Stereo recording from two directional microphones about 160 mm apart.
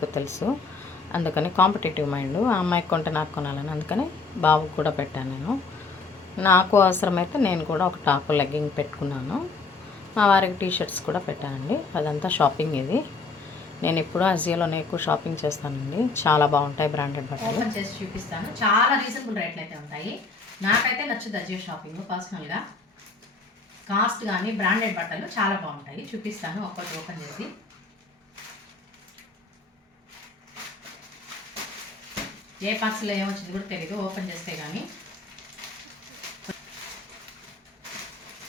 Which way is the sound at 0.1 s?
15° left (ahead or behind).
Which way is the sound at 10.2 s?
10° left (ahead or behind).